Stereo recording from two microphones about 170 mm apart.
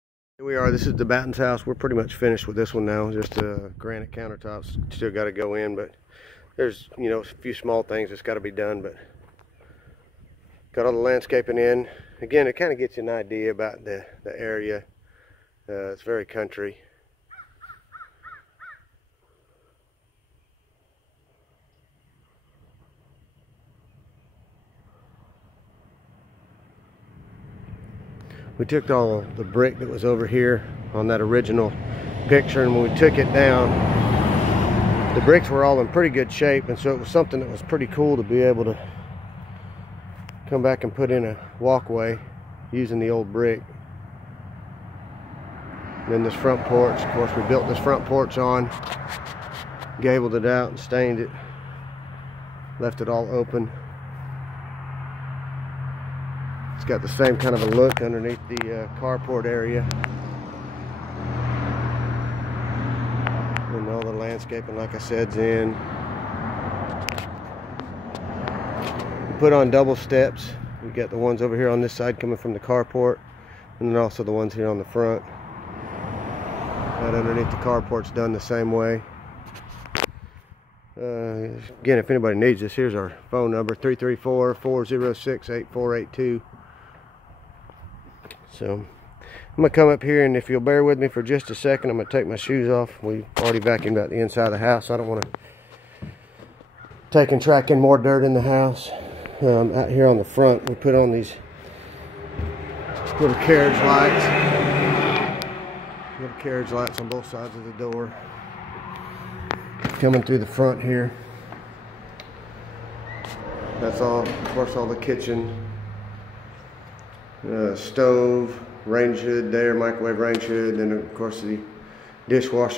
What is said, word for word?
Here we are. This is the Batten's house. We're pretty much finished with this one now. Just uh, granite countertops still got to go in, but there's, you know, a few small things that's got to be done. But got all the landscaping in. Again, it kind of gets you an idea about the the area. Uh, it's very country. We took all the brick that was over here on that original picture, and when we took it down, the bricks were all in pretty good shape, and so it was something that was pretty cool to be able to come back and put in a walkway using the old brick. And then this front porch, of course, we built this front porch on, gabled it out and stained it, left it all open. It's got the same kind of a look underneath the uh, carport area. And all the landscaping, like I said, is in. We put on double steps. We got the ones over here on this side coming from the carport, and then also the ones here on the front. That underneath the carport's done the same way. Uh, again, if anybody needs this, here's our phone number, three three four, four zero six, eight four eight two. So I'm going to come up here, and if you'll bear with me for just a second, I'm going to take my shoes off. We've already vacuumed out the inside of the house, so I don't want to take and track in more dirt in the house. Um, out here on the front, we put on these little carriage lights. Little carriage lights on both sides of the door. Coming through the front here. That's all, of course, all the kitchen. Uh, stove, range hood there, microwave range hood, and of course the dishwasher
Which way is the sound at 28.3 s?
Centre (ahead or behind).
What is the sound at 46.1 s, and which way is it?
Speech, centre (ahead or behind).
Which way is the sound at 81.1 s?
5° right (ahead or behind).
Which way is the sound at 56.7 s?
5° right (ahead or behind).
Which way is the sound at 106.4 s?
Centre (ahead or behind).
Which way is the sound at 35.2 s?
Centre (ahead or behind).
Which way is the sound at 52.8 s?
5° right (ahead or behind).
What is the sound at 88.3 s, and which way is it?
Speech, 5° left (ahead or behind).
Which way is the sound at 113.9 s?
10° right (ahead or behind).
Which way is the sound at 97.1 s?
25° right (ahead or behind).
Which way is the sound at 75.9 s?
50° right (ahead or behind).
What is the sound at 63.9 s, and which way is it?
Speech, 5° left (ahead or behind).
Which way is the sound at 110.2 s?
25° right (ahead or behind).